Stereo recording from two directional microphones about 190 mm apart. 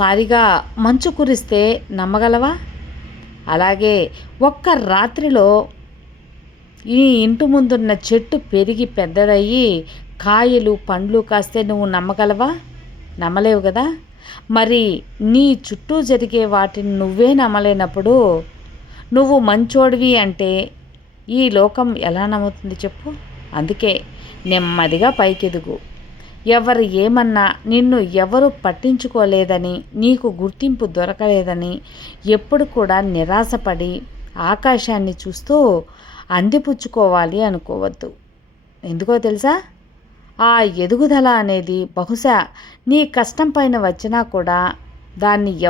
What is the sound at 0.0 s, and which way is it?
A woman's voice, 25° left (ahead or behind).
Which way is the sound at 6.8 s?
25° left (ahead or behind).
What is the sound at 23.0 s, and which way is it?
A woman's voice, 25° left (ahead or behind).